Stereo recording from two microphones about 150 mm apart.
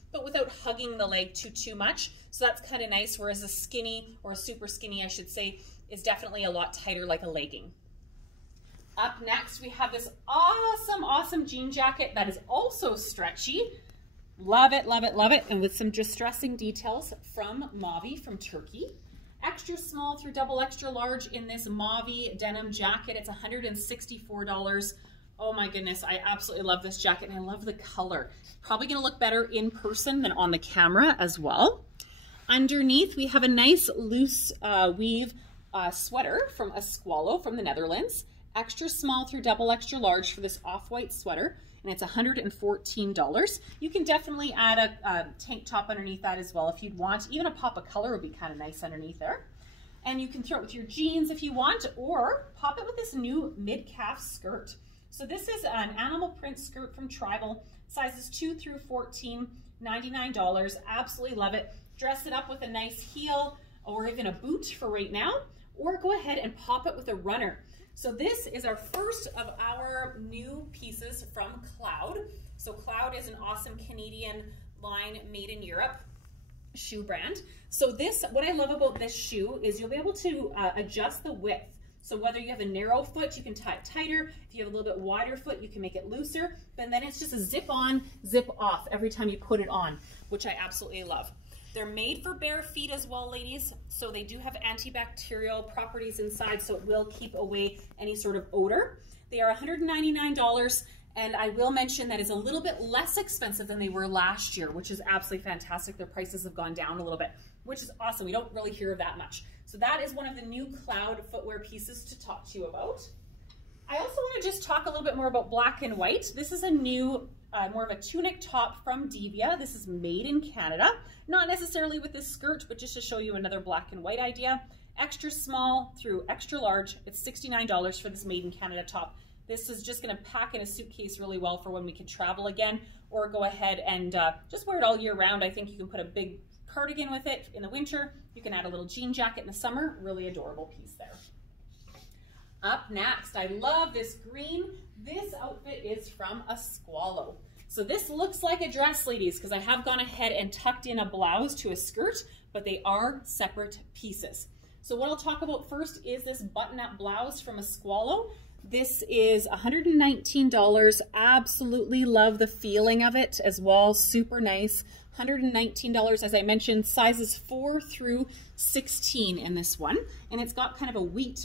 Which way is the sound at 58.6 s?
50° right (ahead or behind).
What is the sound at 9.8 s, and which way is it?
A woman's voice, 30° right (ahead or behind).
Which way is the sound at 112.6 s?
90° right.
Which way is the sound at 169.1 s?
40° right (ahead or behind).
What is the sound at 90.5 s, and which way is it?
A woman's voice, 90° right.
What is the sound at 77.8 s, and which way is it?
Speech, 60° right (ahead or behind).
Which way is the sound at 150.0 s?
40° right (ahead or behind).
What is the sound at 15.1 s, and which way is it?
A woman's voice, 50° right (ahead or behind).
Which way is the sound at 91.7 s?
55° right (ahead or behind).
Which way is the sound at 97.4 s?
60° right (ahead or behind).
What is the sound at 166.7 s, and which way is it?
A woman's voice, 60° right (ahead or behind).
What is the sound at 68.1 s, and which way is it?
A woman's voice, 75° right (ahead or behind).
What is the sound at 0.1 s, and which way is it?
A woman's voice, 35° right (ahead or behind).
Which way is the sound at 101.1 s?
25° right (ahead or behind).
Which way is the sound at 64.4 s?
55° right (ahead or behind).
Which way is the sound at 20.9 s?
30° right (ahead or behind).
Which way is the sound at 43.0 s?
40° right (ahead or behind).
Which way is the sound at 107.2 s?
20° right (ahead or behind).